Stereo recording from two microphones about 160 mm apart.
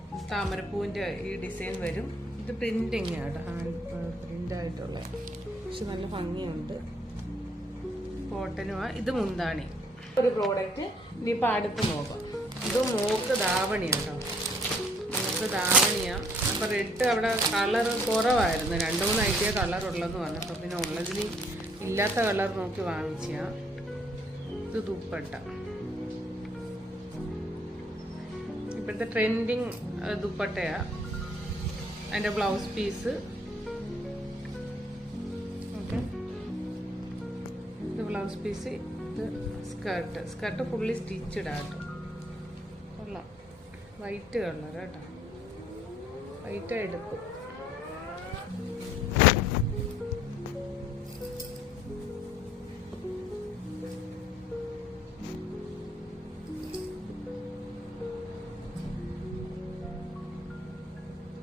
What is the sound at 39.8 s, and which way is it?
A woman's voice, centre (ahead or behind).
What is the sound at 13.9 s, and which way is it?
A woman's voice, 20° right (ahead or behind).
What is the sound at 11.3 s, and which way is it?
A woman's voice, 10° left (ahead or behind).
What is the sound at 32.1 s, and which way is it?
A woman's voice, 5° right (ahead or behind).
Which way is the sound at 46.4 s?
10° right (ahead or behind).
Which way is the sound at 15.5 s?
5° right (ahead or behind).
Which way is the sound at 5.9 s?
30° right (ahead or behind).